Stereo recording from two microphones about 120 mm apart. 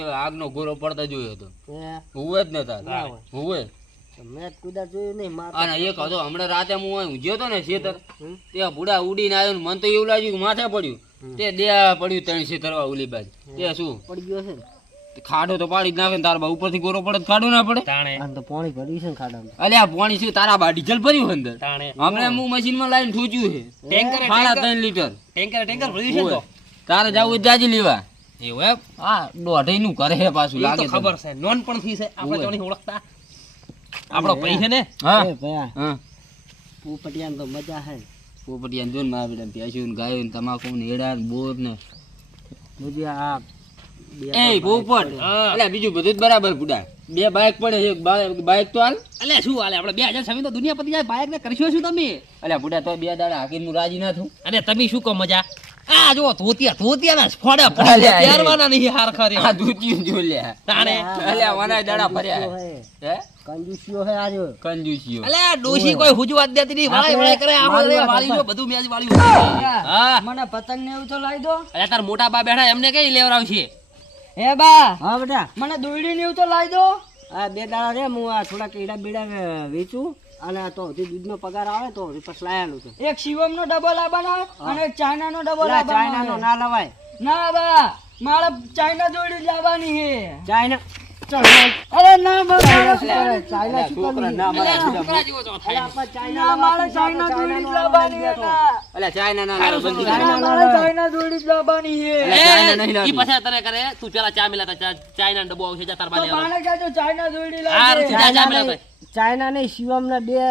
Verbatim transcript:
આગનો ગોરો પડતા જોયો હતો હુવે જ નતા હુવે મેં કુદા જોયું નહીં માર અને એક હતો હમણાં રાતે હું ઊંઘ્યો હતો ને શેતર તે બુડા ઉડીને આવ્યો ને મને તો એવું લાગ્યું માથે પડ્યું તે દે પડ્યું ત્રણ શેતરવા ઓલી બાજુ તે શું પડી ગયો છે ખાડો તો પાડી જ નાખે ને તારા ઉપરથી ગોરો પડે ખાડો ના પડે તાણે તો પાણી ભર્યું છે ને ખાડામાં અલ્યા પાણી શું તારા બા ડીઝલ ભર્યું અંદર તાણે હમણાં હું મશીનમાં લાઈન ઠોચ્યું છે ટેન્કર સાડા ત્રણ લીટર ટેન્કર ટેન્કર ભર્યું છે તો તારે જાવું જાજી લેવા એવું એમ હા દોઢઈ નું કરે છે પાછું લાગે ખબર છે નોન પણ થી છે આપણે જોની ઓળખતા આપણો ભાઈ છે ને હા હા પોપટિયાન તો મજા છે પોપટિયાન જોન મારા બેટા પ્યાસ્યું ને ગાયું ને તમાકુ ને હેડા ને બોર ને મુજે આ એ પોપટ એટલે બીજું બધું જ બરાબર બુડા બે બાઇક પડે છે બાઇક તો હાલ એટલે શું હાલે આપણે બે હજાર છવ્વીસ તો દુનિયા પતી જાય બાઇક ને કરશો શું તમે એટલે બુડા તો બે દાડા હાકીને હું રાજી ના થું અને તમે શું કહો મજા આ જો ધોતિયા ધોતિયાના ફોડા ફોડા પહેરવાના નહીં હાર ખરે આ ધોતિયું જો લે તાણે એટલે વના દાડા ફર્યા હે કંજુસિયો હે આજો કંજુસિયો એટલે ડોશી કોઈ હુજવાત દેતી નહીં વાળાઈ વાળાઈ કરે આ વાળી જો બધું મેજ વાળી હા મને પતંગ ને એવું તો લાવી દો એટલે તાર મોટા બા બેઠા એમને કઈ લેવરાવશે હે બા હા બેટા મને દોયડી ને એવું તો લાવી દો આ બે દાડા રે હું આ થોડા કીડા બીડા વેચું અને તો દૂધનો પગાર આવે તો પછી લાયેલું છે એક શિવમ નો ડબલ લાવવાનો અને એક ચાઇના નો ડબલ લાવવાનો ચાઇના નો ના લવાય ના બા મારે ચાઇના દોડી લાવવાની છે ચાઇના ચલ અરે ના મારે ચાઇના છોકરા ના મારે છોકરા જેવો તો થાય આપા ચાઇના મારે ચાઇના દોડી લાવવાની છે અલે ચાઇના ના લાવ બંધી મારે ચાઇના દોડી લાવવાની છે ચાઇના નહીં લાવ ઈ પછી તને કરે તું પેલા ચા મિલાતા ચાઇના ડબ્બો આવશે જા તાર બાલે તો પાણે જાજો ચાઇના દોડી લાવ આ ચા ચા મિલાતા ચાઇના ને શિવમ ના બે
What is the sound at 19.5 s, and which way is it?
A man's voice, 90° left.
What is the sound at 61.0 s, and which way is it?
Speech, 20° right (ahead or behind).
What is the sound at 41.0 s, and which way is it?
Speech, 35° left (ahead or behind).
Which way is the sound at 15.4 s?
5° left (ahead or behind).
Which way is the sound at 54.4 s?
50° left (ahead or behind).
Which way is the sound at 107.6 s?
Centre (ahead or behind).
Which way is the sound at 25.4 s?
15° left (ahead or behind).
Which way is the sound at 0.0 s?
5° left (ahead or behind).